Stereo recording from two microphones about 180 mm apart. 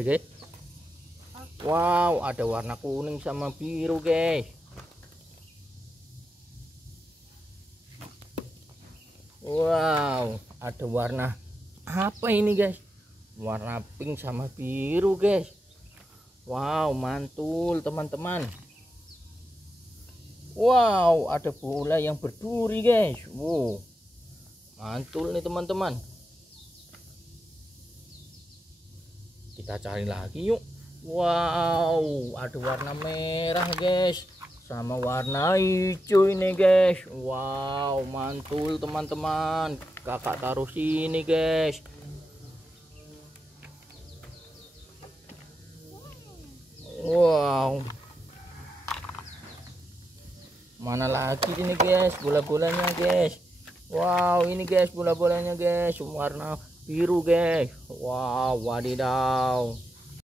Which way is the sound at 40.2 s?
10° right (ahead or behind).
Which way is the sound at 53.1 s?
5° right (ahead or behind).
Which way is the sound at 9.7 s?
Centre (ahead or behind).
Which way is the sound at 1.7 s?
10° right (ahead or behind).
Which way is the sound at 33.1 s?
25° left (ahead or behind).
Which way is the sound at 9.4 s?
15° left (ahead or behind).